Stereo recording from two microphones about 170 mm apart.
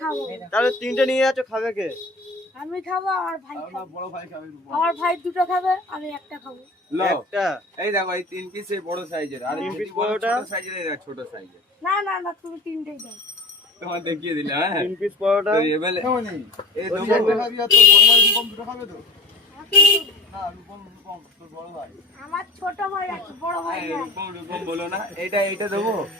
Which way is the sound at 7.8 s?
20° right (ahead or behind).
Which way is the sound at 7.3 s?
Centre (ahead or behind).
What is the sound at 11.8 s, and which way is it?
Speech, centre (ahead or behind).